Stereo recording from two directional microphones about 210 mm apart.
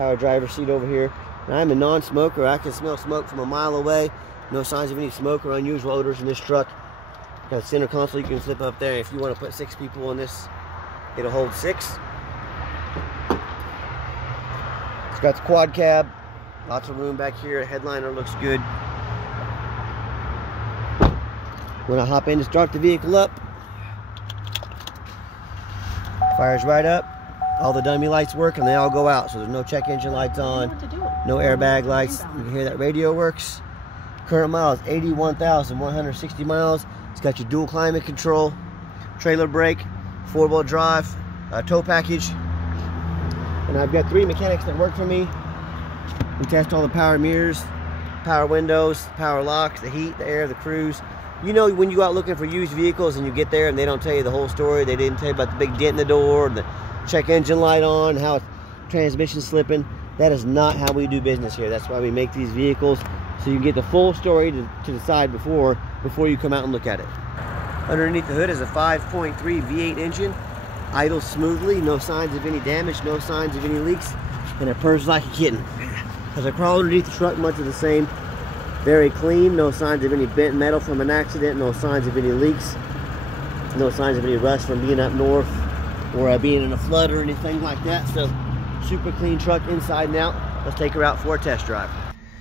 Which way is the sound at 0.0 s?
40° right (ahead or behind).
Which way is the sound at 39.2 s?
Centre (ahead or behind).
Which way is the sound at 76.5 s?
15° right (ahead or behind).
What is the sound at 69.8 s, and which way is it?
Speech, 5° right (ahead or behind).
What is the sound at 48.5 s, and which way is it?
Speech, 15° right (ahead or behind).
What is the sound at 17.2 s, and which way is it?
Speech, 20° right (ahead or behind).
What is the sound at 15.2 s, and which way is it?
Speech, 45° right (ahead or behind).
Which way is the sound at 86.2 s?
20° right (ahead or behind).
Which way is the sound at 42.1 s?
30° right (ahead or behind).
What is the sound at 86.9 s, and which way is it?
Speech, 35° right (ahead or behind).